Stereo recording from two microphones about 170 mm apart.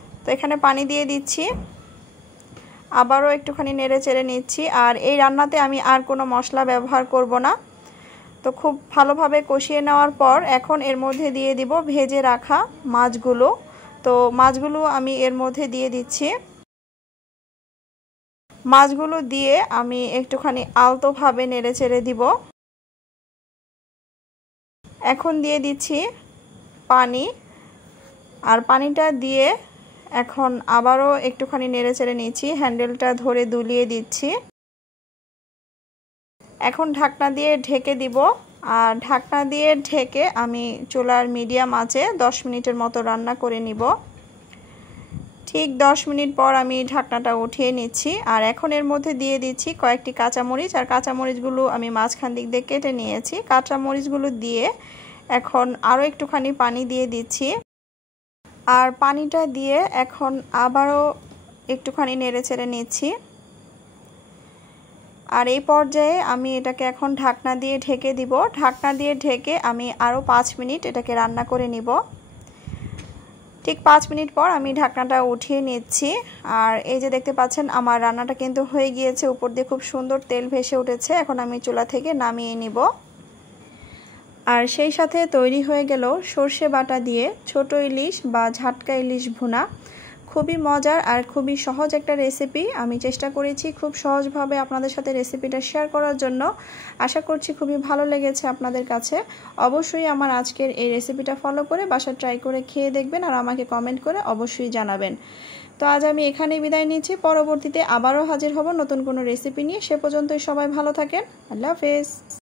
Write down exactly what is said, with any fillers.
তো এখানে পানি দিয়ে দিচ্ছি, আবারও একটুখানি নেড়ে চেড়ে নিচ্ছি। আর এই রান্নাতে আমি আর কোনো মশলা ব্যবহার করব না। তো খুব ভালোভাবে কষিয়ে নেওয়ার পর এখন এর মধ্যে দিয়ে দিব ভেজে রাখা মাছগুলো। তো মাছগুলো আমি এর মধ্যে দিয়ে দিচ্ছি। মাছগুলো দিয়ে আমি একটুখানি আলতোভাবে নেড়ে চেড়ে দিব। এখন দিয়ে দিচ্ছি পানি, আর পানিটা দিয়ে এখন আবারও একটুখানি নেড়ে চেড়ে নিচ্ছি, হ্যান্ডেলটা ধরে দুলিয়ে দিচ্ছি। এখন ঢাকনা দিয়ে ঢেকে দিব, আর ঢাকনা দিয়ে ঢেকে আমি চুলার মিডিয়াম আঁচে দশ মিনিটের মতো রান্না করে নিব। ঠিক দশ মিনিট পর আমি ঢাকনাটা উঠিয়ে নিচ্ছি, আর এখন এর মধ্যে দিয়ে দিচ্ছি কয়েকটি কাঁচামরিচ। আর কাঁচামরিচগুলো আমি মাঝখান দিক দিয়ে কেটে নিয়েছি। কাঁচামরিচগুলো দিয়ে এখন আরও একটুখানি পানি দিয়ে দিচ্ছি, আর পানিটা দিয়ে এখন আবারও একটুখানি নেড়ে চেড়ে নিচ্ছি। আর এই পর্যায়ে আমি এটাকে এখন ঢাকনা দিয়ে ঢেকে দিব। ঢাকনা দিয়ে ঢেকে আমি আরও পাঁচ মিনিট এটাকে রান্না করে নিব। ঠিক পাঁচ মিনিট পর আমি ঢাকনাটা উঠিয়ে নিচ্ছি, আর এই যে দেখতে পাচ্ছেন আমার রান্নাটা কিন্তু হয়ে গিয়েছে। উপর দিয়ে খুব সুন্দর তেল ভেসে উঠেছে। এখন আমি চুলা থেকে নামিয়ে নিব। আর সেই সাথে তৈরি হয়ে গেল সর্ষে বাটা দিয়ে ছোট ইলিশ বা ঝাটকা ইলিশ ভুনা। খুবই মজার আর খুবই সহজ একটা রেসিপি। আমি চেষ্টা করেছি খুব সহজভাবে আপনাদের সাথে রেসিপিটা শেয়ার করার জন্য। আশা করছি খুবই ভালো লেগেছে আপনাদের কাছে। অবশ্যই আমার আজকের এই রেসিপিটা ফলো করে বাসা ট্রাই করে খেয়ে দেখবেন, আর আমাকে কমেন্ট করে অবশ্যই জানাবেন। তো আজ আমি এখানেই বিদায় নিচ্ছি। পরবর্তীতে আবারও হাজির হব নতুন কোনো রেসিপি নিয়ে। সে পর্যন্তই সবাই ভালো থাকেন। আল্লাহ হাফেজ।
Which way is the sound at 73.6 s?
15° left (ahead or behind).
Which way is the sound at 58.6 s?
15° left (ahead or behind).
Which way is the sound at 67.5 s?
15° left (ahead or behind).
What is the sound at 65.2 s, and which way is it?
A woman's voice, 15° left (ahead or behind).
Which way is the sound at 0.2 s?
10° left (ahead or behind).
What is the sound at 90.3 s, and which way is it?
A woman's voice, 15° left (ahead or behind).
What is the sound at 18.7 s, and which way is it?
A woman's voice, 15° left (ahead or behind).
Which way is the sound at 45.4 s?
15° left (ahead or behind).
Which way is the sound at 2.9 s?
15° left (ahead or behind).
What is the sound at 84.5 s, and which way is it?
A woman's voice, 15° left (ahead or behind).